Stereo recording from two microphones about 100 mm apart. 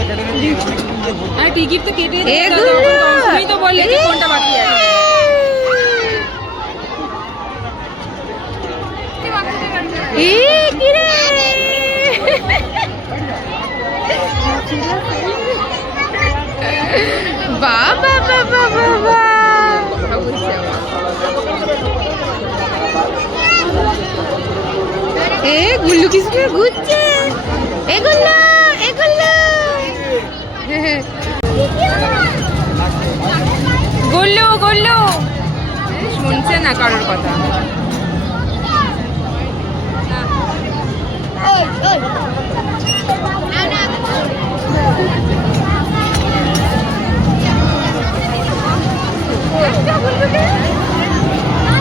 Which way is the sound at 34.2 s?
10° left (ahead or behind).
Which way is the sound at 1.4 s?
70° right (ahead or behind).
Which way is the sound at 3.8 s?
5° right (ahead or behind).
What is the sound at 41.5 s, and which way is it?
Speech, 90° left.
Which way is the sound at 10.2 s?
15° left (ahead or behind).